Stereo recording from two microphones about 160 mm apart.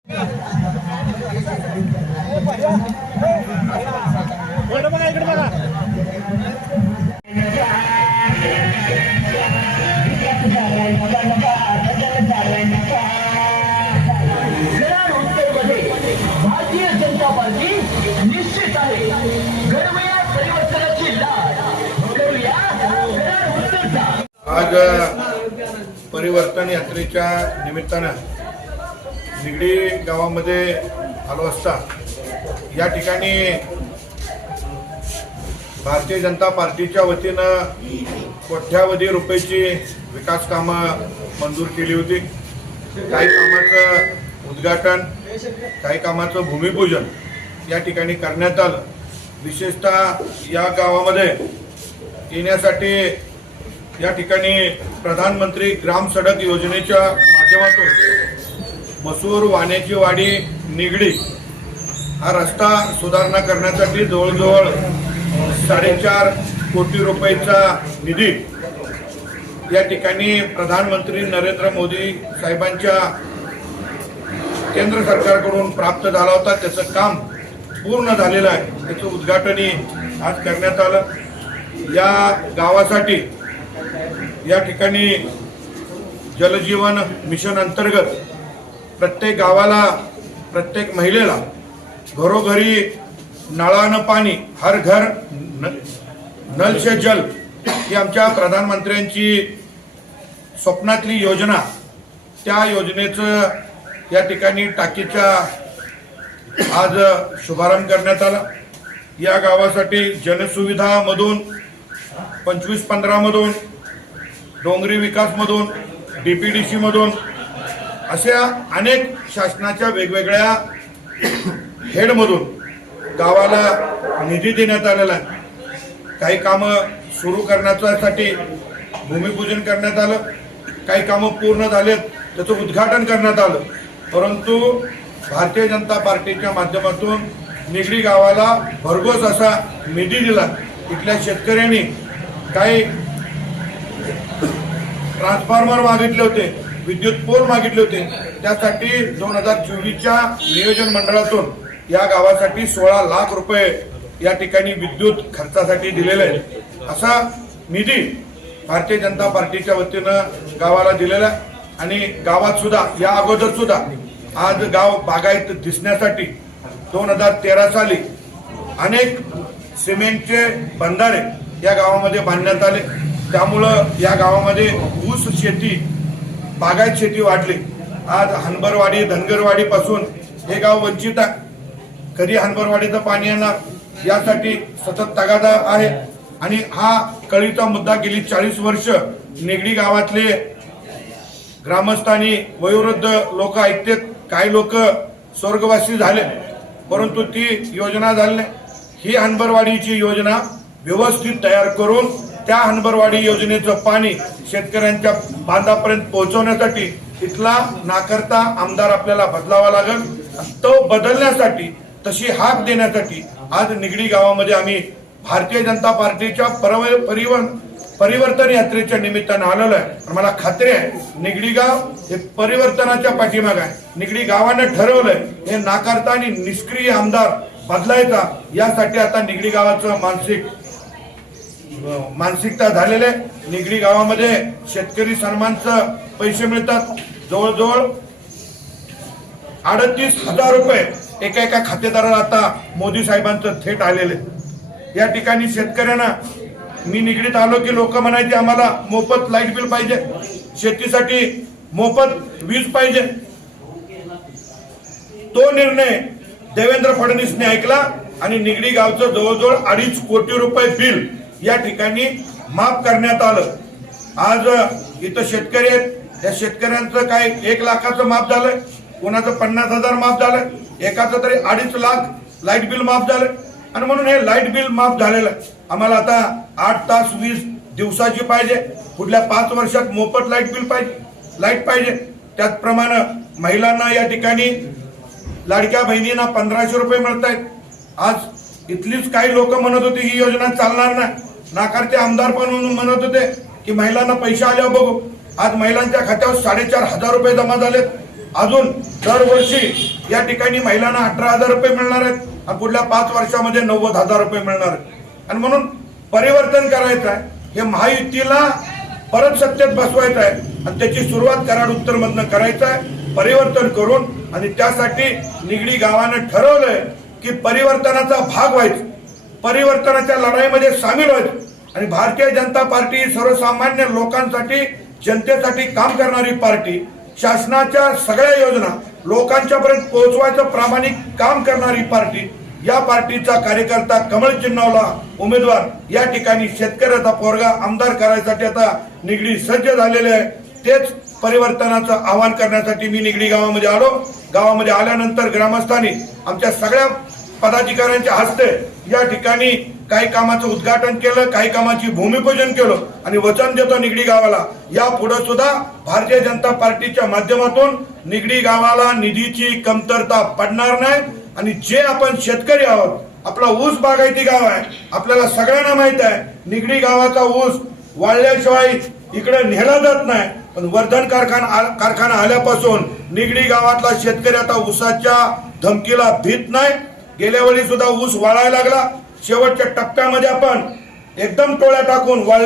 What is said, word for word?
Bharatiya Janata party निश्चित आहे. घडवूया परिवर्तनाची लाट, घडवूया उत्तरचा. आज परिवर्तन यात्रेच्या निमित्तानं निगडी गावामध्ये आलो असता या ठिकाणी भारतीय जनता पार्टीच्या वतीनं कोट्यावधी रुपयाची विकास कामं मंजूर केली होती. काही कामाचं उद्घाटन, काही कामाचं भूमिपूजन या ठिकाणी करण्यात आलं. विशेषतः या गावामध्ये येण्यासाठी या ठिकाणी प्रधानमंत्री ग्राम सडक योजनेच्या माध्यमातून मसूर वाण्याची वाडी निगडी हा रस्ता सुधारणा करण्यासाठी जवळजवळ साडेचार कोटी रुपयाचा निधी या ठिकाणी प्रधानमंत्री नरेंद्र मोदी साहेबांच्या केंद्र सरकारकडून प्राप्त झाला होता. त्याचं काम पूर्ण झालेलं आहे. त्याचं उद्घाटनही आज करण्यात आलं. या गावासाठी या ठिकाणी जलजीवन मिशन अंतर्गत प्रत्येक गावाला, प्रत्येक महिलेला घरोघरी नळानं पाणी, हर घर नल से जल ही आमच्या प्रधानमंत्र्यांची स्वप्नातली योजना. त्या योजनेचं या ठिकाणी टाकीचा आज शुभारंभ करण्यात आला. या गावासाठी जनसुविधामधून पंचवीस पंधरामधून, डोंगरी विकासमधून, डी पी डी सीमधून अशा अनेक शासनाच्या वेगवेगळ्या हेडमधून गावाला निधी देण्यात आलेला आहे. काही कामं सुरू करण्यासाठी भूमिपूजन करण्यात आलं. काही कामं पूर्ण झालेत, त्याचं उद्घाटन करण्यात आलं. परंतु भारतीय जनता पार्टीच्या माध्यमातून निगडी गावाला भरघोस असा निधी दिला. इथल्या शेतकऱ्यांनी काही ट्रान्सफॉर्मर मागितले होते, विद्युत पोल मागितले होते. त्यासाठी दोन हजार चोवीसच्या नियोजन मंडळातून या गावासाठी सोळा लाख रुपये या ठिकाणी विद्युत खर्चासाठी दिलेले आहे. असा निधी भारतीय जनता पार्टीच्या वतीनं गावाला दिलेला आहे. आणि गावात सुद्धा या अगोदर सुद्धा आज गाव बागायत दिसण्यासाठी दोन हजार तेरा साली अनेक सिमेंटचे बंधारे या गावामध्ये बांधण्यात आले. त्यामुळं या गावामध्ये ऊस शेती, बागायत शेती वाढली. आज हनबरवाडी, धनगरवाडी पासून हे गाव वंचित आहे. कधी हनबरवाडीचं पाणी येणार यासाठी सतत तगादा आहे. आणि हा कळीचा मुद्दा गेली चाळीस वर्ष निगडी गावातले ग्रामस्थांनी, वयोवृद्ध लोक ऐकतात. काही लोक स्वर्गवासी झाले. परंतु ती योजना झाली नाही। ही हनबरवाडीची योजना व्यवस्थित तयार करून त्या हनबरवाडी योजनेचं पाणी शेतकऱ्यांच्या बांधापर्यंत पोहोचवण्यासाठी इथला नाकर्ता आमदार आपल्याला बदलावा लागेल। तो बदलण्यासाठी तशी हाक देण्यासाठी आज निगडी गावामध्ये आम्ही भारतीय जनता पार्टीच्या परिवर्तन परिवर्तन यात्रेच्या निमित्तानं आलेलो आहे। मला खात्री आहे निगडी गाव हे परिवर्तनाच्या पाठीमागे आहे। निगडी गावानं ठरवलंय हे नाकारता आणि निष्क्रिय आमदार बदलायचा, यासाठी आता निगडी गावाचं मानसिक मानसिकता झालेले। निगडी गावामध्ये शेतकरी सन्मानचं पैसे मिळतात, जवळजवळ अडतीस हजार रुपये एका एका खातेदाराला आता मोदी साहेबांचं थेट आलेले। या ठिकाणी शेतकऱ्यांना मी निगडीत आलो की लोक म्हणायचे आम्हाला मोफत लाईट बिल पाहिजे, शेतीसाठी मोफत वीज पाहिजे। तो निर्णय देवेंद्र फडणवीसने ऐकला आणि निगडी गावचं जवळजवळ अडीच कोटी रुपये बिल या ठिकाणी माफ करण्यात आलं। आज इथं शेतकरी आहेत, त्या शेतकऱ्यांचं काय एक लाखाचं माफ झालंय, कोणाचं पन्नास हजार माफ झालंय, एकाचं तरी अडीच लाख लाईट बिल माफ झालंय। आणि म्हणून हे लाईट बिल माफ झालेलं आहे। आम्हाला आता आठ तास वीज दिवसाची पाहिजे, पुढल्या पाच वर्षात मोफत लाईट बिल पाहिजे, लाईट पाहिजे। त्याचप्रमाणे महिलांना या ठिकाणी लाडक्या बहिणींना पंधराशे रुपये मिळत आहेत। आज इथलीच काही लोक म्हणत होते ही योजना चालणार नाही, नाकारते आमदार पण म्हणत होते की महिलांना पैसे आल्यावर बघू। आज महिलांच्या खात्यावर साडेचार हजार रुपये जमा झालेत। अजून दरवर्षी या ठिकाणी महिलांना अठरा हजार रुपये मिळणार आहेत आणि पुढल्या पाच वर्षामध्ये नव्वद हजार रुपये मिळणार आहेत। आणि म्हणून परिवर्तन करायचं आहे, हे महायुतीला परत सत्तेत बसवायचं आहे आणि त्याची सुरुवात कराड उत्तर मधनं करायचं आहे, परिवर्तन करून। आणि त्यासाठी निगडी गावानं ठरवलंय की परिवर्तनाचा भाग व्हायचं, परिवर्तनाच्या लढाईमध्ये सामील व्हायचं। आणि भारतीय जनता पार्टी सर्वसामान्य लोकांसाठी जनतेसाठी काम करणारी पार्टी, शासनाच्या सगळ्या योजना लोकांच्या पर्यंत पोहोचवायचं प्रामाणिक काम करणारी पार्टी। या पार्टीचा कार्यकर्ता कमळ चिन्हावला उमेदवार या ठिकाणी शेतकऱ्याचा पोरगा आमदार करायसाठी आता निगडी सज्ज झालेले आहे। तेच परिवर्तनाचं आवाहन करण्यासाठी मी निगडी गावामध्ये आलो। गावामध्ये आल्यानंतर ग्रामस्थांनी आमच्या सगळ्या पदाधिकाऱ्यांच्या हस्ते या ठिकाणी काही कामाचं उद्घाटन केलं, काही कामाची भूमिपूजन केलं आणि वचन देतो निगडी गावाला यापुढे सुद्धा भारतीय जनता पार्टीच्या माध्यमातून निगडी गावाला निधीची कमतरता पडणार नाही। आणि जे आपण शेतकरी आहोत, आपला ऊस बागायती गाव आहे, आपल्याला सगळ्यांना माहित आहे निगडी गावाचा ऊस वाळल्याशिवाय इकडे नेला जात नाही। पण वर्धन कारखाना कारखाना आल्यापासून निगडी गावातला शेतकरी आता ऊसाच्या धमकीला भीत नाही। गेल्या वेळी सुद्धा ऊस वाळायला लागला, शेवटच्या टप्प्यामध्ये आपण एकदम टोळ्या टाकून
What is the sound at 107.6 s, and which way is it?
A man's voice, centre (ahead or behind).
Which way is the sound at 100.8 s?
Centre (ahead or behind).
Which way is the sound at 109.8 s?
Centre (ahead or behind).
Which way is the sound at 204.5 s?
5° left (ahead or behind).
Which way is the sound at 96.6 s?
Centre (ahead or behind).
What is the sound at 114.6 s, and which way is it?
A man's voice, 5° left (ahead or behind).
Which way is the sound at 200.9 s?
10° left (ahead or behind).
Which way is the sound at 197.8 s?
5° left (ahead or behind).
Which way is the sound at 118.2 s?
Centre (ahead or behind).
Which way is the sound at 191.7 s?
10° left (ahead or behind).